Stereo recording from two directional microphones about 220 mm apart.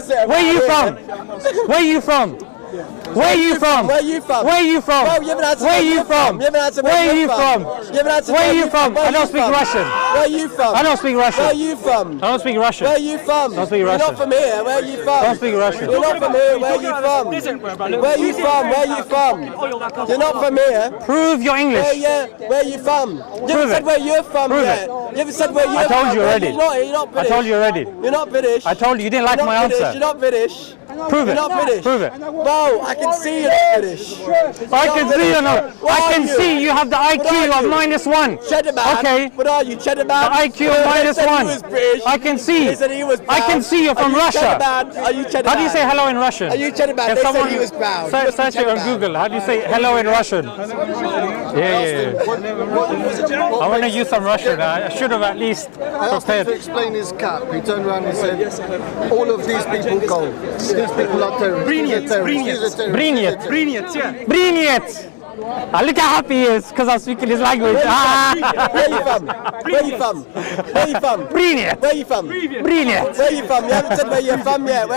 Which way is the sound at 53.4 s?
25° left (ahead or behind).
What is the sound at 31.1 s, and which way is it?
Speech, 25° left (ahead or behind).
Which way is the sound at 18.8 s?
25° left (ahead or behind).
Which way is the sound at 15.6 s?
25° left (ahead or behind).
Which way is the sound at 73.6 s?
25° left (ahead or behind).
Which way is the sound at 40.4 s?
20° left (ahead or behind).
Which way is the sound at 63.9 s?
20° left (ahead or behind).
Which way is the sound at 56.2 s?
20° left (ahead or behind).